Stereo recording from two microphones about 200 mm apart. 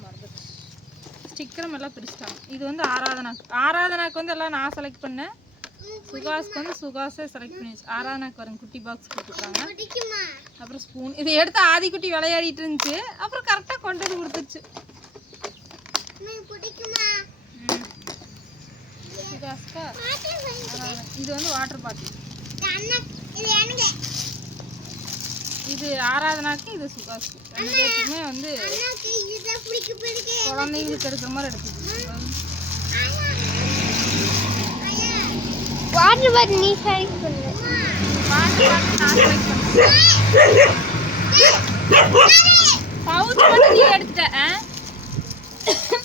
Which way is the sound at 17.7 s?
15° left (ahead or behind).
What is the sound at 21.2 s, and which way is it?
Speech, 5° right (ahead or behind).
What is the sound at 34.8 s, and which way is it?
Children playing, 50° right (ahead or behind).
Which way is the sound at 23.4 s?
50° right (ahead or behind).